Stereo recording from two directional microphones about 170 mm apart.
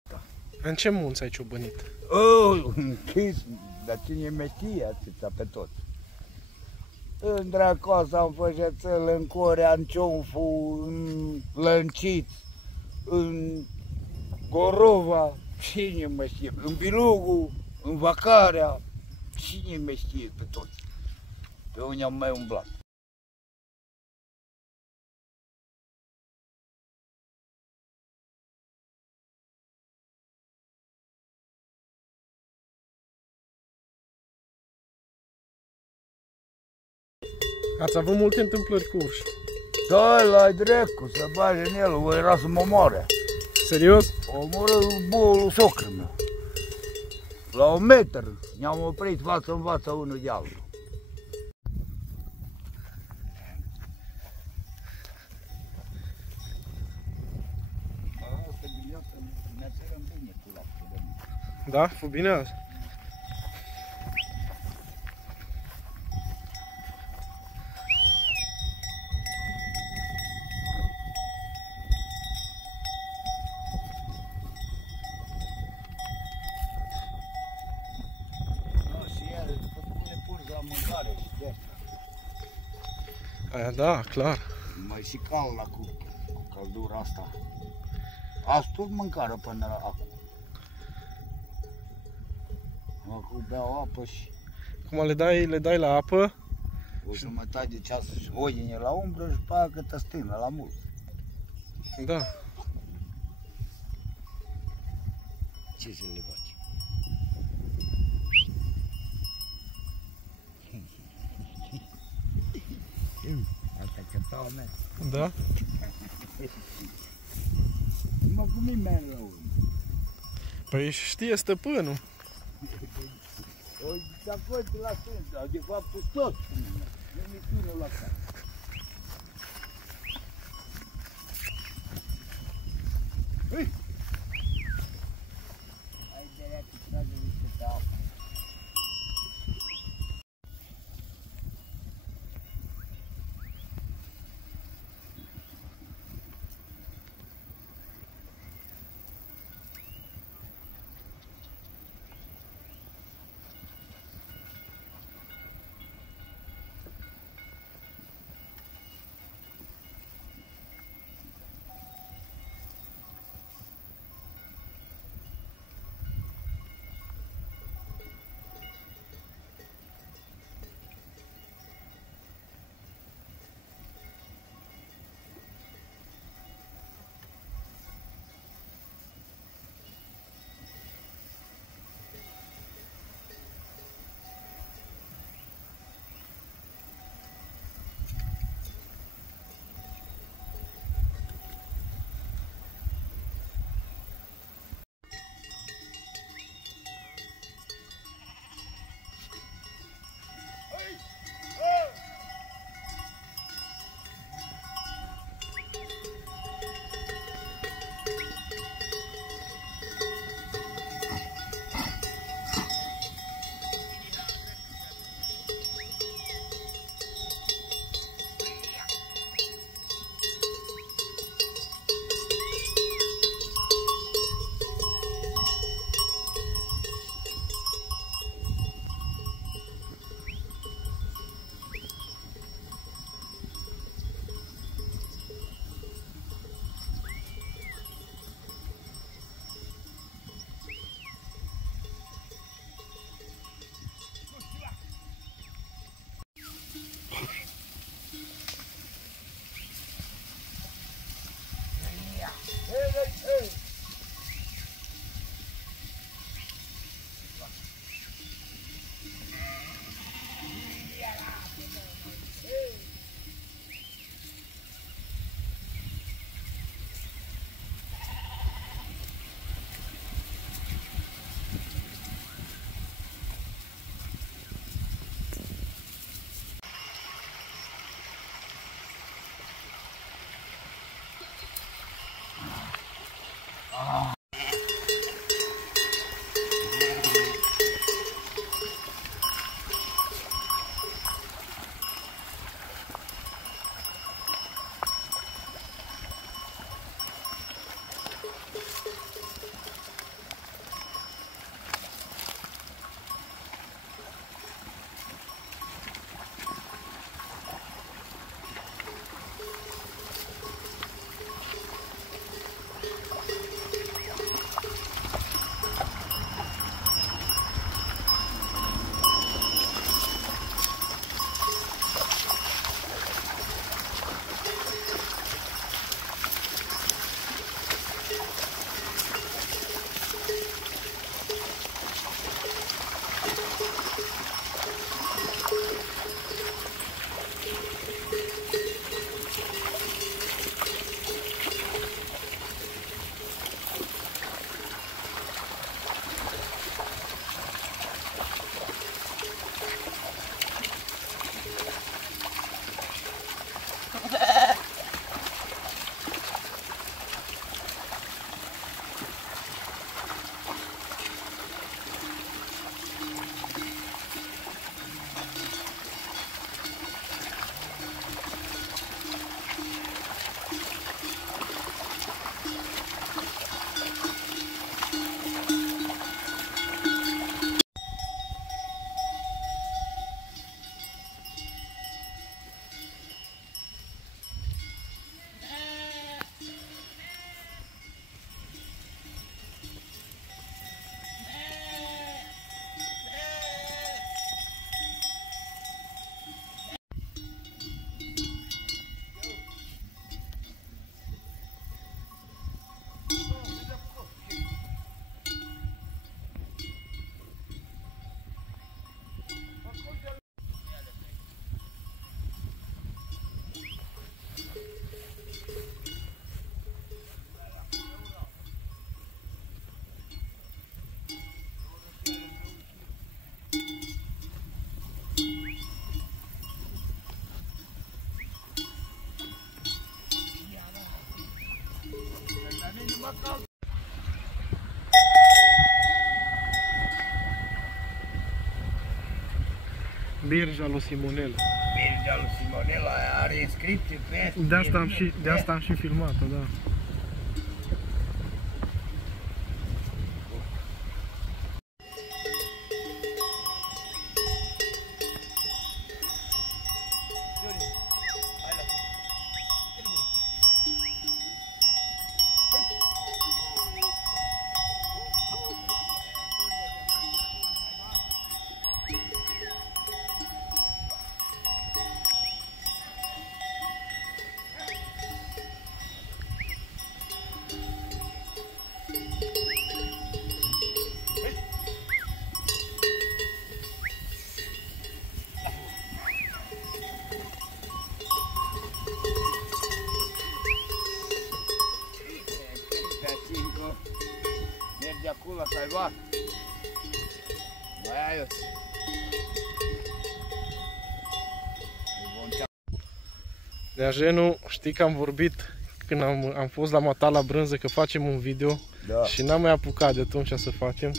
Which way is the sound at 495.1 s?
25° left (ahead or behind).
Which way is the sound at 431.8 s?
65° left (ahead or behind).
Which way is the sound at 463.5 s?
20° left (ahead or behind).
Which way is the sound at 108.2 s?
45° left (ahead or behind).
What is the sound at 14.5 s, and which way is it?
Speech, 40° left (ahead or behind).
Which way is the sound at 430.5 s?
35° right (ahead or behind).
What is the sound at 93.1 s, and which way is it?
Speech, 35° left (ahead or behind).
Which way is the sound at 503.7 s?
5° left (ahead or behind).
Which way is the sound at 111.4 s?
40° left (ahead or behind).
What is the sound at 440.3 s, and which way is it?
Speech, centre (ahead or behind).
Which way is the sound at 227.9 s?
30° right (ahead or behind).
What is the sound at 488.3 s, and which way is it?
Cowbell, 10° left (ahead or behind).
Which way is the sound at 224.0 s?
25° left (ahead or behind).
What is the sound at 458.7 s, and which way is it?
Music, 40° right (ahead or behind).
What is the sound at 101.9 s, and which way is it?
Speech, 5° left (ahead or behind).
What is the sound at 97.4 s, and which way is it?
Speech, 75° left (ahead or behind).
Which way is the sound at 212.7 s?
30° left (ahead or behind).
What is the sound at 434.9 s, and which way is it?
Cowbell, 15° left (ahead or behind).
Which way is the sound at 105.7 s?
55° left (ahead or behind).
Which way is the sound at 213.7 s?
60° left (ahead or behind).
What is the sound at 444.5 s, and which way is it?
Speech, 10° left (ahead or behind).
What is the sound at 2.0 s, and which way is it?
Speech, 40° left (ahead or behind).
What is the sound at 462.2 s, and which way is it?
Goat, 50° left (ahead or behind).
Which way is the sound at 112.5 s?
50° left (ahead or behind).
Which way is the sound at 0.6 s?
Centre (ahead or behind).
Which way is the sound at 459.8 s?
55° left (ahead or behind).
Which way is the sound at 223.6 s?
Centre (ahead or behind).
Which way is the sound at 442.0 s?
35° right (ahead or behind).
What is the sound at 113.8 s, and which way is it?
Music, 60° left (ahead or behind).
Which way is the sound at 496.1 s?
70° left (ahead or behind).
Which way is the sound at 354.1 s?
10° right (ahead or behind).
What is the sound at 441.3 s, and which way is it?
Vehicle, 15° left (ahead or behind).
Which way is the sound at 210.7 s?
Centre (ahead or behind).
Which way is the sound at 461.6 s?
50° left (ahead or behind).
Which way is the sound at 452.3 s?
40° left (ahead or behind).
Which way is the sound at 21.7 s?
30° left (ahead or behind).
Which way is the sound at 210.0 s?
15° right (ahead or behind).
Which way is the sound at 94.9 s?
Centre (ahead or behind).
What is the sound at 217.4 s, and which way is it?
Cowbell, 65° left (ahead or behind).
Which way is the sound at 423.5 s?
40° left (ahead or behind).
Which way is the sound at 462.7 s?
30° left (ahead or behind).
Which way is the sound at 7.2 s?
35° left (ahead or behind).